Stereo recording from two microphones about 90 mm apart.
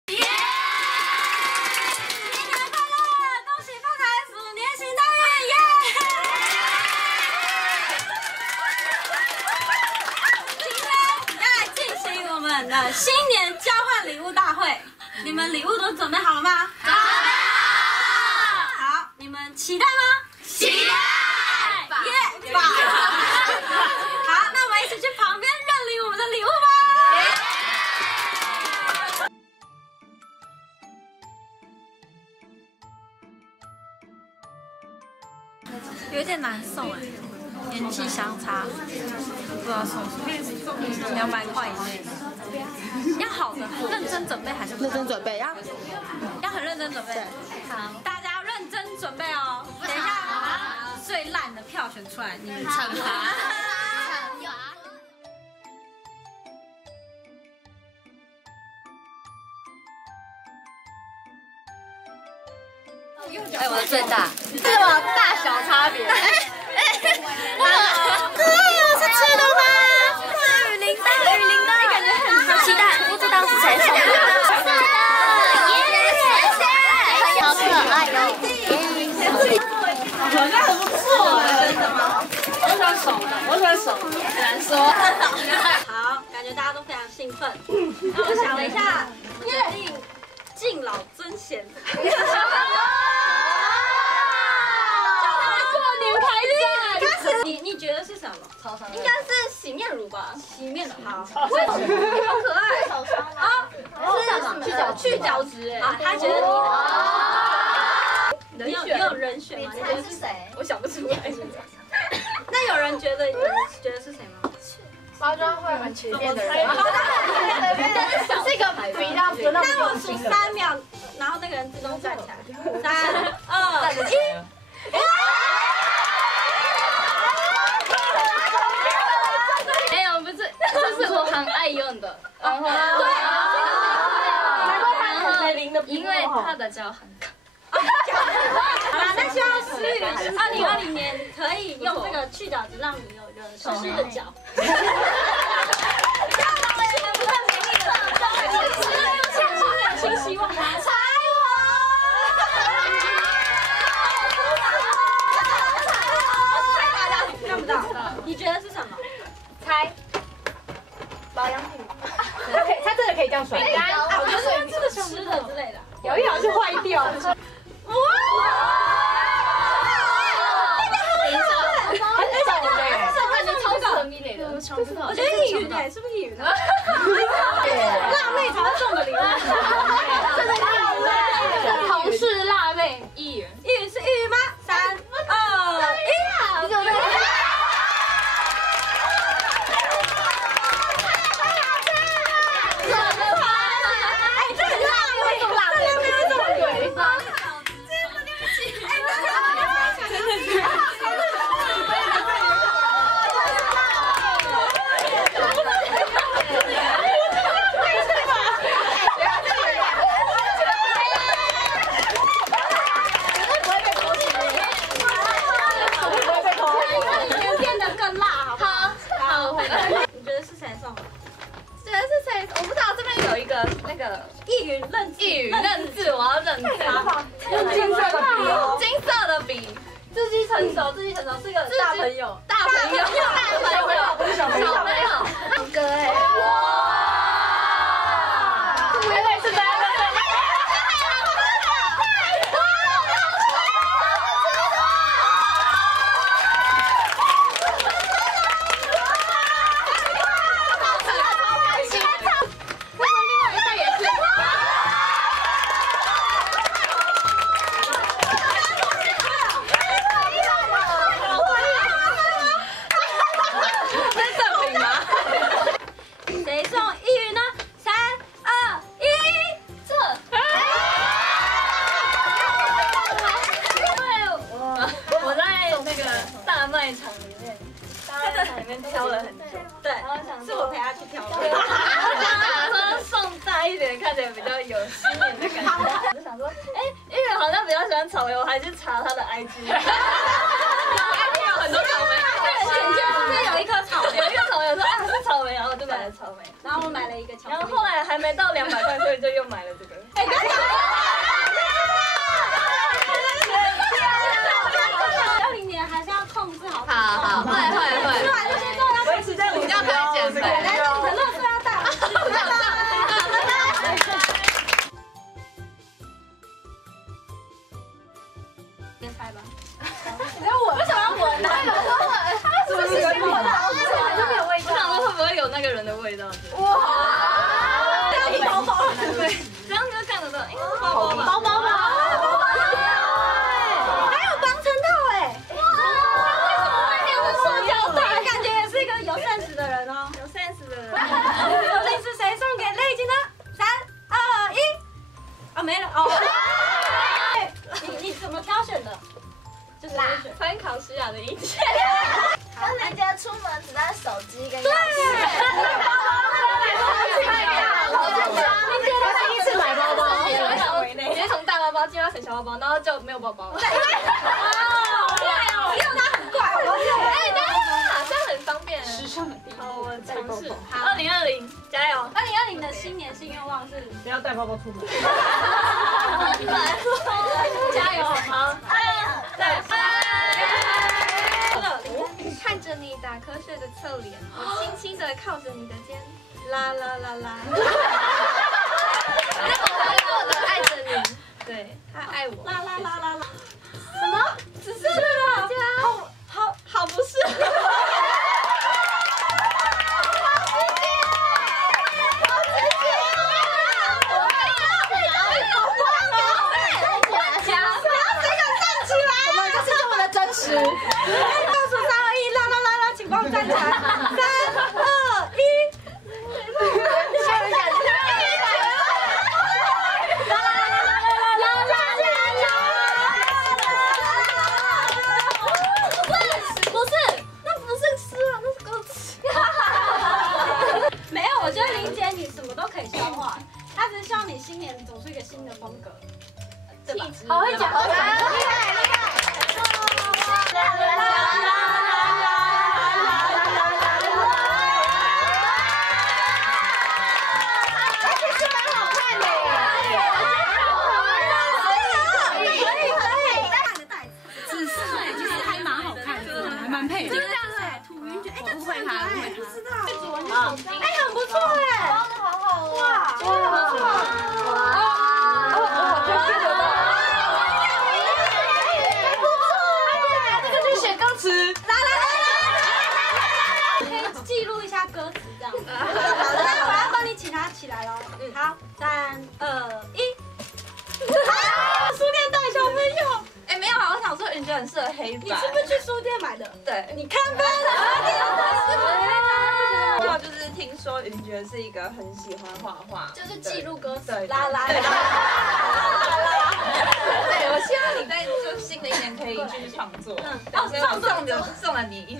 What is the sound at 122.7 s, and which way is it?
Chuckle, centre (ahead or behind).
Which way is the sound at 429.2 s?
20° left (ahead or behind).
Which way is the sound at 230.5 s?
20° right (ahead or behind).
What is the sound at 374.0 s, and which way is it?
Speech, 30° right (ahead or behind).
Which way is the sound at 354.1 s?
Centre (ahead or behind).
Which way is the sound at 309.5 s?
5° right (ahead or behind).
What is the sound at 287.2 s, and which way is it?
A woman's voice, 5° right (ahead or behind).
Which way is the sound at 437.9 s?
5° right (ahead or behind).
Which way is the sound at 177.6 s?
Centre (ahead or behind).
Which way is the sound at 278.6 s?
10° right (ahead or behind).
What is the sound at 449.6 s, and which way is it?
Chatter, 5° left (ahead or behind).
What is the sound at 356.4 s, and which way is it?
Chatter, 15° right (ahead or behind).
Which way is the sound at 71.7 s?
10° left (ahead or behind).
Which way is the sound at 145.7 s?
30° left (ahead or behind).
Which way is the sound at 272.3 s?
Centre (ahead or behind).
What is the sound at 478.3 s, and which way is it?
Music, centre (ahead or behind).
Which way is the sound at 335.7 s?
5° left (ahead or behind).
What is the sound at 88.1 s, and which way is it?
A woman's voice, 5° left (ahead or behind).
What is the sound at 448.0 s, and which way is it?
Run, 10° left (ahead or behind).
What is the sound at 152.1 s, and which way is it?
Snicker, centre (ahead or behind).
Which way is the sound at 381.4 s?
Centre (ahead or behind).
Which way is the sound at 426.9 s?
5° left (ahead or behind).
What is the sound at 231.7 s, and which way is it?
A woman's voice, 10° right (ahead or behind).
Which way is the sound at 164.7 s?
Centre (ahead or behind).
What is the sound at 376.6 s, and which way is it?
A woman's voice, centre (ahead or behind).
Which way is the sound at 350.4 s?
10° right (ahead or behind).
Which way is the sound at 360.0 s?
50° left (ahead or behind).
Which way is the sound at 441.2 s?
5° right (ahead or behind).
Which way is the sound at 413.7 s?
15° left (ahead or behind).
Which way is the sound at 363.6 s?
Centre (ahead or behind).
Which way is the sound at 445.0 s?
Centre (ahead or behind).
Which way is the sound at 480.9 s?
20° left (ahead or behind).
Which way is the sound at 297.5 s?
5° right (ahead or behind).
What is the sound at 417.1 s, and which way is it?
Chatter, centre (ahead or behind).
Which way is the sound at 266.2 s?
5° right (ahead or behind).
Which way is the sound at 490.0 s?
5° right (ahead or behind).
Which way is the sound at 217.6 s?
5° right (ahead or behind).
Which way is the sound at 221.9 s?
5° right (ahead or behind).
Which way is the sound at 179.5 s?
Centre (ahead or behind).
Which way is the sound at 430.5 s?
Centre (ahead or behind).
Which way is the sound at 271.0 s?
Centre (ahead or behind).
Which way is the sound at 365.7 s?
Centre (ahead or behind).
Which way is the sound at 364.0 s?
20° left (ahead or behind).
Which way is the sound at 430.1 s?
Centre (ahead or behind).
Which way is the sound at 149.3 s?
30° left (ahead or behind).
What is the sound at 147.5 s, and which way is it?
Clapping, 40° left (ahead or behind).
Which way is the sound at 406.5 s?
Centre (ahead or behind).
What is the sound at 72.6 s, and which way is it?
Chatter, 5° left (ahead or behind).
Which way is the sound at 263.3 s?
Centre (ahead or behind).